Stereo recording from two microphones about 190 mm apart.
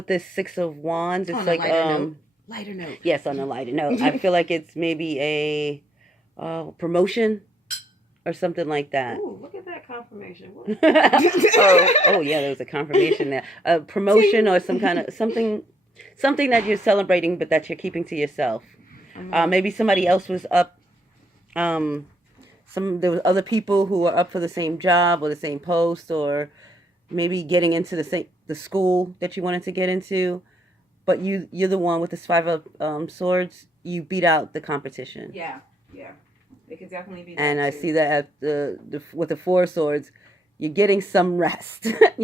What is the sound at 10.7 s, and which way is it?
A woman's voice, centre (ahead or behind).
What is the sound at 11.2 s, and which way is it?
Speech, 40° left (ahead or behind).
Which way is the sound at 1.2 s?
45° left (ahead or behind).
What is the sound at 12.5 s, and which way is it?
A woman's voice, 5° right (ahead or behind).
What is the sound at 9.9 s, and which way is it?
Speech, 40° left (ahead or behind).